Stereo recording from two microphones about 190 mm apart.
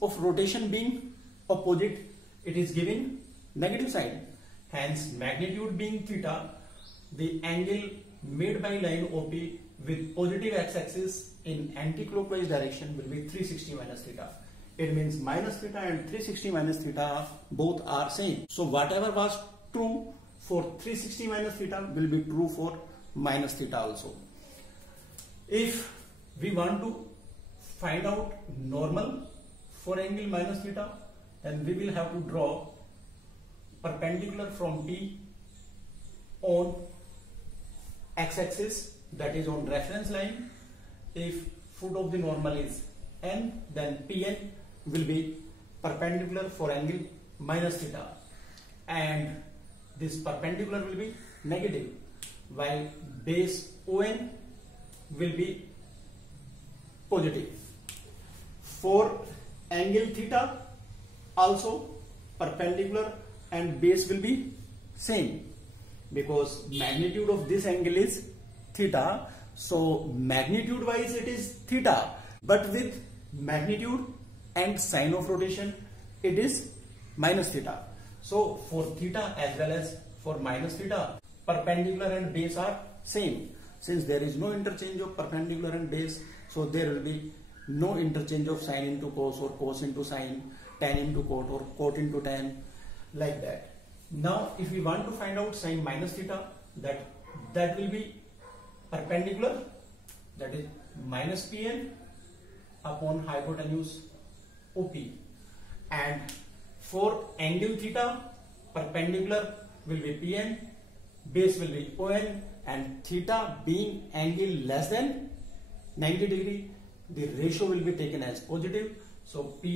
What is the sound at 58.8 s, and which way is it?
Speech, 15° left (ahead or behind).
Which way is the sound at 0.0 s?
20° left (ahead or behind).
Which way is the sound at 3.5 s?
15° left (ahead or behind).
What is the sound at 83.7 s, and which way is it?
A man's voice, 15° left (ahead or behind).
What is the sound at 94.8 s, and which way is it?
A man's voice, 10° left (ahead or behind).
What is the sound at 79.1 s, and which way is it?
A man's voice, centre (ahead or behind).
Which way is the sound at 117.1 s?
15° left (ahead or behind).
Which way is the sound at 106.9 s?
5° left (ahead or behind).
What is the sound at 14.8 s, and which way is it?
A man's voice, 5° left (ahead or behind).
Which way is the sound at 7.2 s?
Centre (ahead or behind).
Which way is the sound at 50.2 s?
Centre (ahead or behind).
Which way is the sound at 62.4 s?
Centre (ahead or behind).